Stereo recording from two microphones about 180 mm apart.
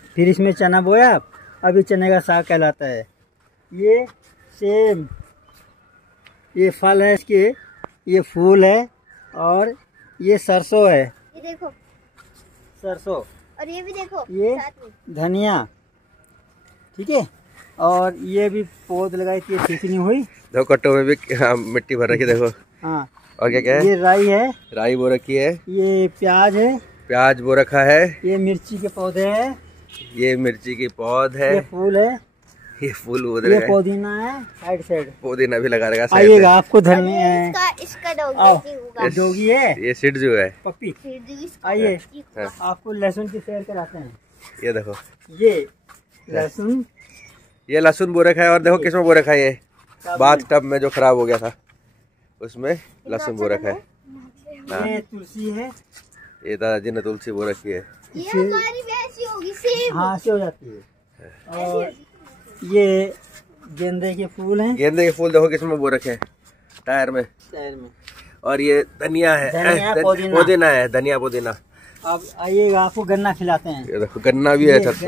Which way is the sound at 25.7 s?
30° right (ahead or behind).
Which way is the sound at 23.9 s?
15° right (ahead or behind).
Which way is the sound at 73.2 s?
5° left (ahead or behind).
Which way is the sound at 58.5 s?
55° right (ahead or behind).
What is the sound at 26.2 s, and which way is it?
Speech, 50° right (ahead or behind).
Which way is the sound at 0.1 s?
65° left (ahead or behind).